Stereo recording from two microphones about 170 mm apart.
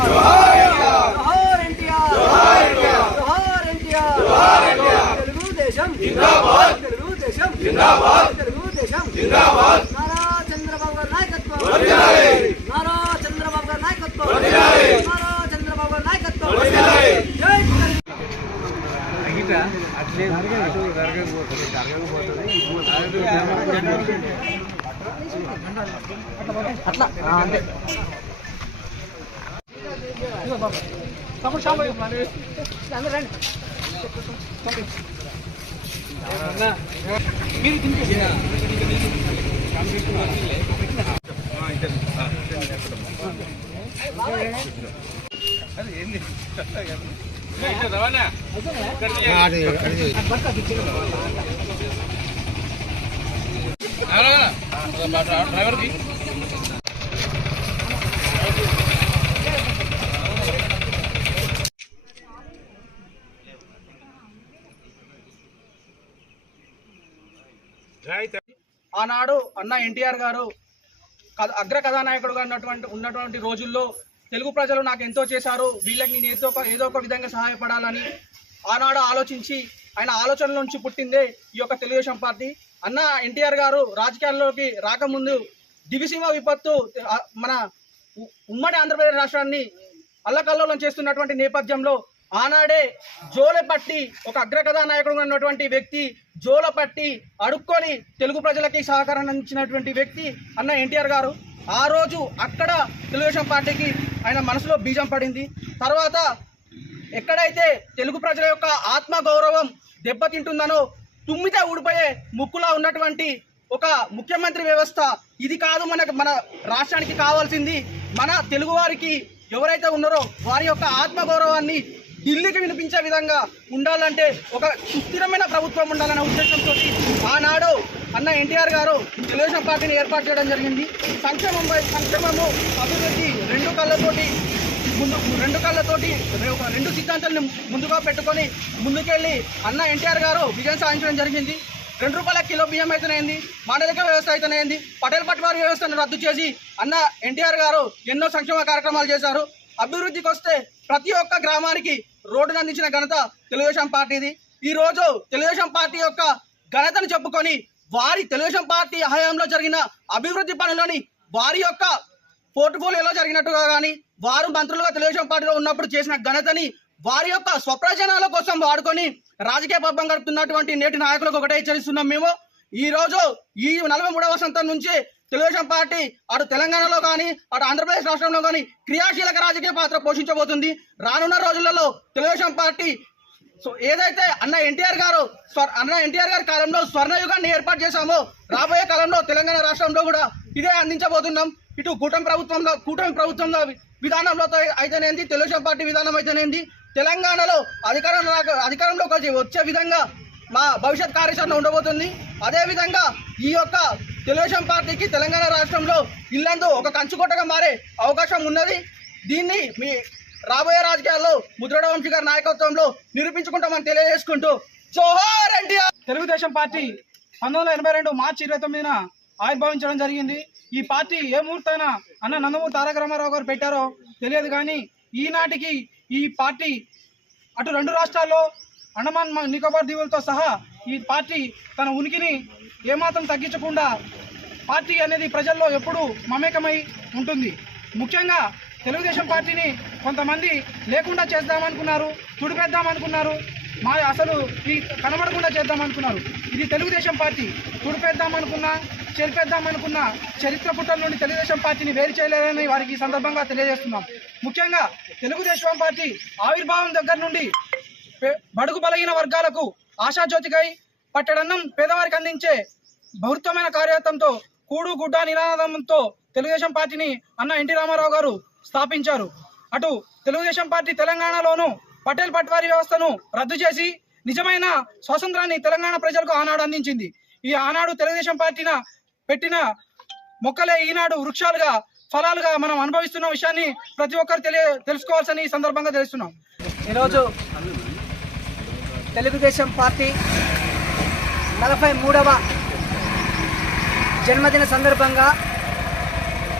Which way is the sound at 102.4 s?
10° left (ahead or behind).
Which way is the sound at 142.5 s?
5° left (ahead or behind).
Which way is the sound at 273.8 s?
Centre (ahead or behind).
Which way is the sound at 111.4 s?
10° left (ahead or behind).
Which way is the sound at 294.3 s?
25° right (ahead or behind).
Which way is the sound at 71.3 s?
20° left (ahead or behind).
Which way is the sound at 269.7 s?
Centre (ahead or behind).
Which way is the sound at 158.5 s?
Centre (ahead or behind).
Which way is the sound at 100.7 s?
10° left (ahead or behind).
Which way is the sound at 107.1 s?
5° left (ahead or behind).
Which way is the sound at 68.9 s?
15° left (ahead or behind).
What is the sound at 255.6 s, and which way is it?
A man's voice, 15° left (ahead or behind).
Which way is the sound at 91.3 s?
25° left (ahead or behind).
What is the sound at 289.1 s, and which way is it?
Speech, 20° right (ahead or behind).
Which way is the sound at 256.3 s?
30° left (ahead or behind).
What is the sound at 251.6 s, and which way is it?
A man's voice, 25° left (ahead or behind).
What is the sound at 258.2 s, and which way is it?
A man's voice, 5° left (ahead or behind).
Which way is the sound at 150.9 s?
Centre (ahead or behind).